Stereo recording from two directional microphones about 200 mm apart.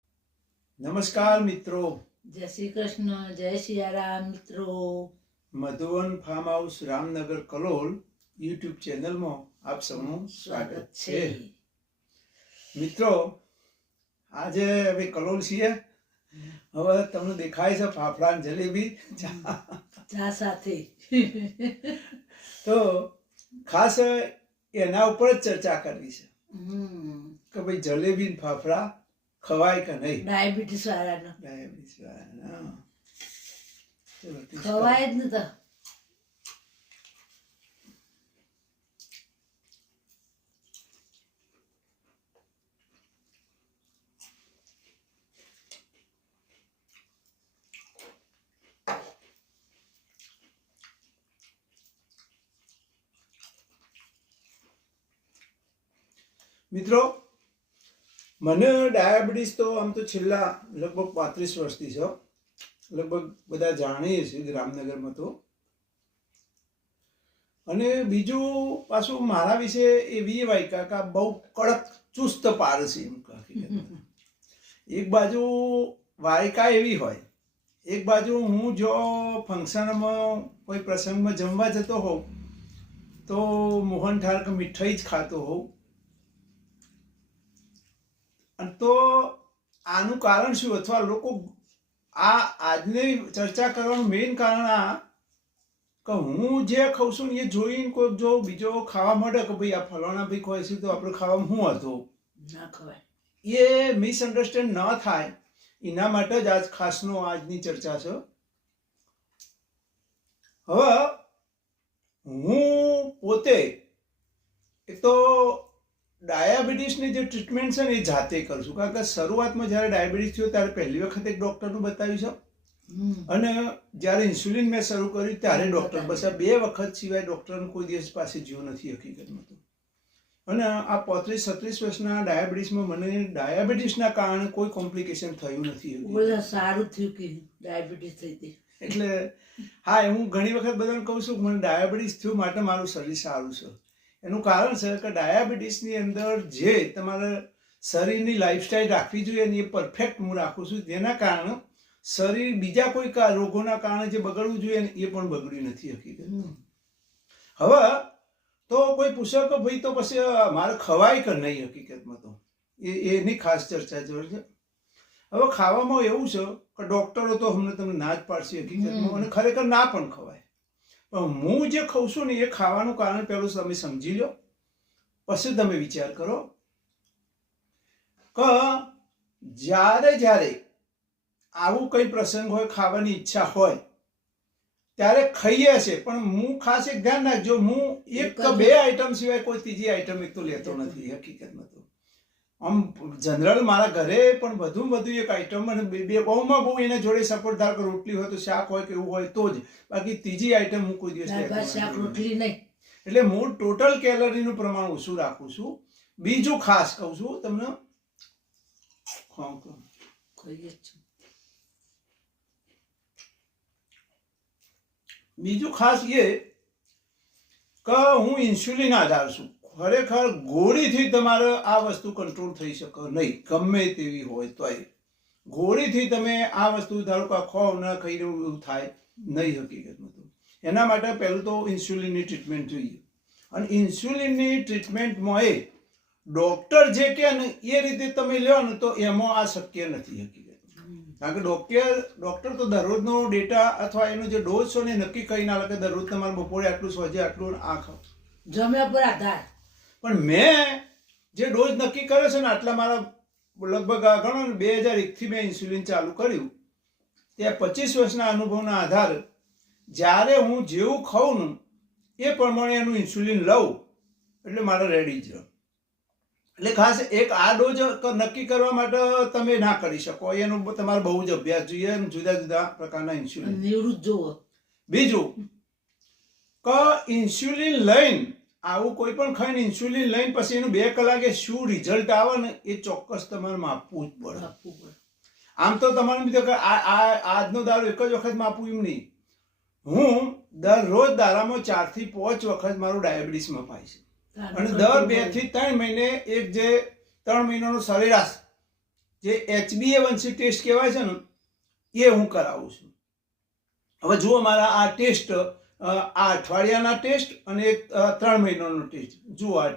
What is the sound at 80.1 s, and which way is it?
Speech, 30° left (ahead or behind).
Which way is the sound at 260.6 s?
30° left (ahead or behind).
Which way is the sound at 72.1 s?
30° left (ahead or behind).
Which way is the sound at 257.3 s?
30° left (ahead or behind).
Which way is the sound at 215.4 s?
30° left (ahead or behind).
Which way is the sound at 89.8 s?
30° left (ahead or behind).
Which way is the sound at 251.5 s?
30° left (ahead or behind).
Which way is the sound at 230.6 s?
30° left (ahead or behind).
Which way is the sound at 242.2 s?
30° left (ahead or behind).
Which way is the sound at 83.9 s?
30° left (ahead or behind).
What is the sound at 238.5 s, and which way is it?
A man's voice, 30° left (ahead or behind).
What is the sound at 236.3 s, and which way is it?
Speech, 30° left (ahead or behind).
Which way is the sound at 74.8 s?
30° left (ahead or behind).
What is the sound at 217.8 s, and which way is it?
A man's voice, 30° left (ahead or behind).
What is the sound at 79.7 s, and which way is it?
Speech, 15° left (ahead or behind).